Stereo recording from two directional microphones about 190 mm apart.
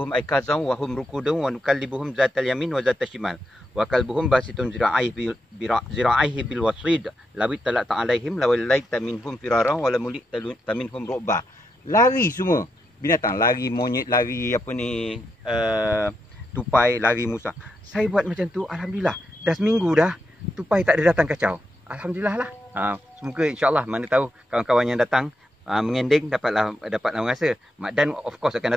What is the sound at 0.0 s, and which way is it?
Speech, 5° left (ahead or behind).